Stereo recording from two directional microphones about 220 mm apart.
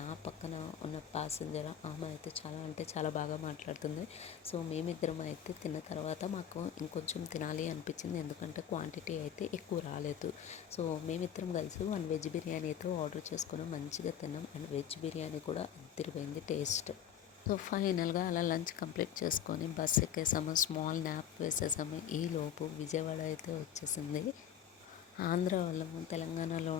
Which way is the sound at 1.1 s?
30° left (ahead or behind).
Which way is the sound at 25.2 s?
40° left (ahead or behind).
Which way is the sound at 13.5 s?
30° left (ahead or behind).